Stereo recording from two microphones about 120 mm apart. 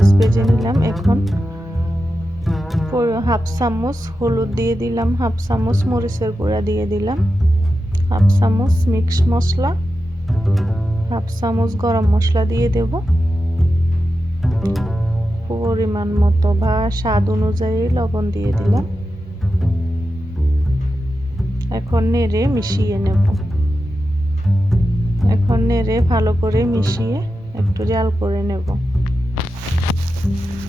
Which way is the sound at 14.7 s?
Centre (ahead or behind).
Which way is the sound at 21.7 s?
30° right (ahead or behind).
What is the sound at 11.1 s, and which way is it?
Speech, 40° right (ahead or behind).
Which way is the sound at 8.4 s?
30° right (ahead or behind).